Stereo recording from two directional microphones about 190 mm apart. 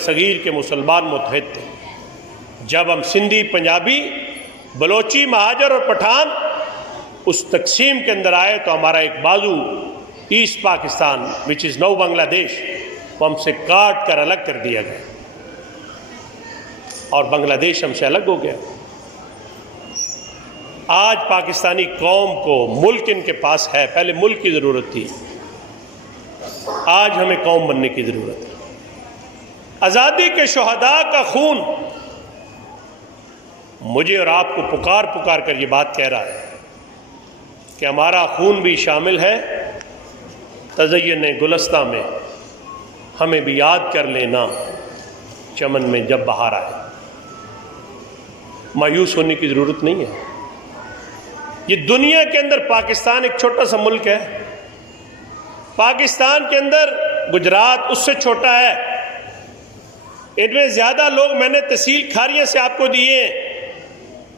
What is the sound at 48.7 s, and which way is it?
A man's voice, 25° right (ahead or behind).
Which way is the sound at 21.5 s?
30° right (ahead or behind).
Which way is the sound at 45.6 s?
25° right (ahead or behind).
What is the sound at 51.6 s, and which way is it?
A man's voice, 30° right (ahead or behind).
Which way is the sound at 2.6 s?
30° right (ahead or behind).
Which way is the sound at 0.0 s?
30° right (ahead or behind).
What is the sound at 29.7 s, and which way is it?
A man's voice, 30° right (ahead or behind).